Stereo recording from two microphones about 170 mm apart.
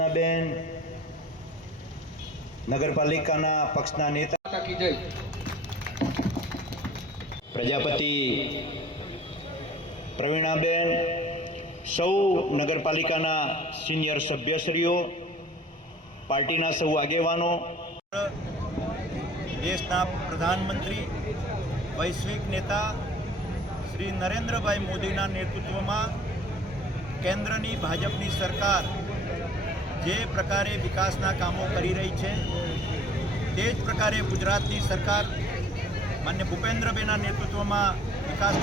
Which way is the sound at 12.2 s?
35° left (ahead or behind).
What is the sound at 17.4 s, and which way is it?
A man's voice, 35° left (ahead or behind).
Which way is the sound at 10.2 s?
40° left (ahead or behind).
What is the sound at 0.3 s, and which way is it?
A man's voice, 50° left (ahead or behind).